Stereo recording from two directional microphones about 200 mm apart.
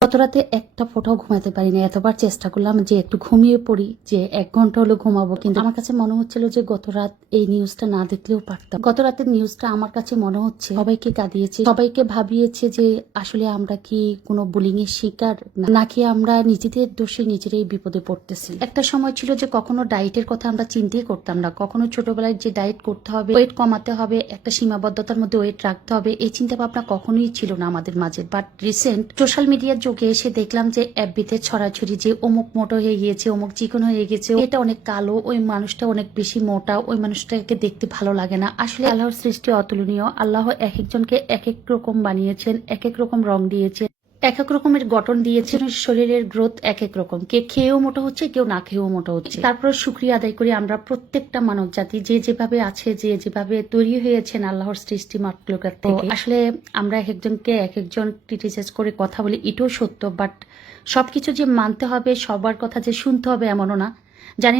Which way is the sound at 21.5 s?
15° right (ahead or behind).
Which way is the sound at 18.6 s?
15° right (ahead or behind).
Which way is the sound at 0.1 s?
25° right (ahead or behind).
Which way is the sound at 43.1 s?
10° right (ahead or behind).